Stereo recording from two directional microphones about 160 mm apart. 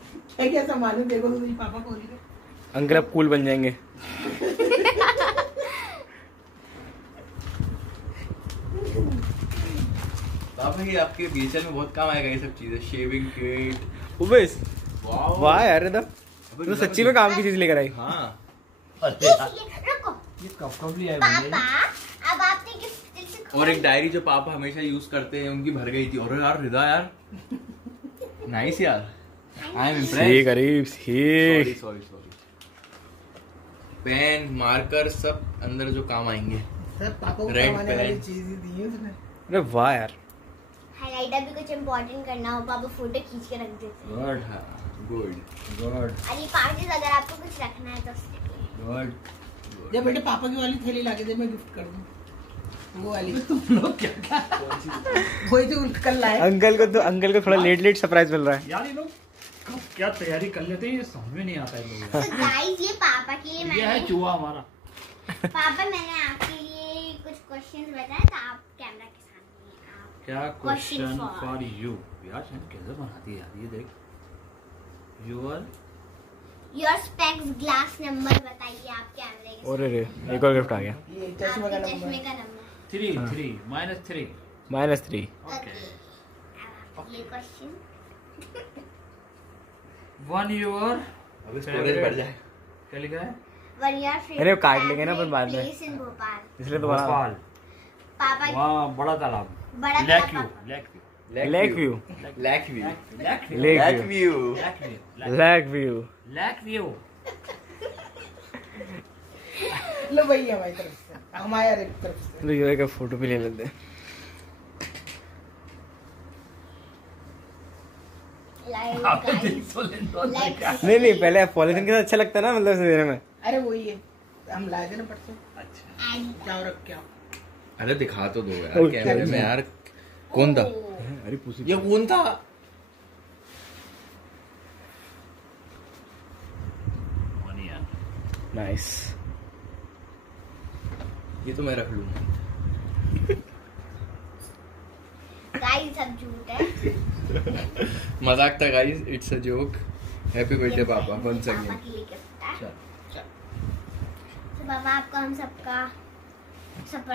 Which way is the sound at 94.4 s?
15° right (ahead or behind).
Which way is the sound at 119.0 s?
10° right (ahead or behind).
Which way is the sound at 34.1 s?
75° left (ahead or behind).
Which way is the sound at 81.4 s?
25° right (ahead or behind).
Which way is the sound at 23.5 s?
85° left.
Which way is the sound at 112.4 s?
5° left (ahead or behind).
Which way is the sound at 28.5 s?
90° left.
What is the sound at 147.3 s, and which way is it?
A man's voice, 65° right (ahead or behind).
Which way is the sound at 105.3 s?
15° right (ahead or behind).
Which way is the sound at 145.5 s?
15° right (ahead or behind).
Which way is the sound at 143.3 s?
90° right.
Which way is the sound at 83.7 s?
5° left (ahead or behind).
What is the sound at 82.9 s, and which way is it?
A woman's voice, 10° right (ahead or behind).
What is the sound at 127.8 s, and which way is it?
Speech, 90° right.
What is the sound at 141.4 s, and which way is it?
A man's voice, 60° right (ahead or behind).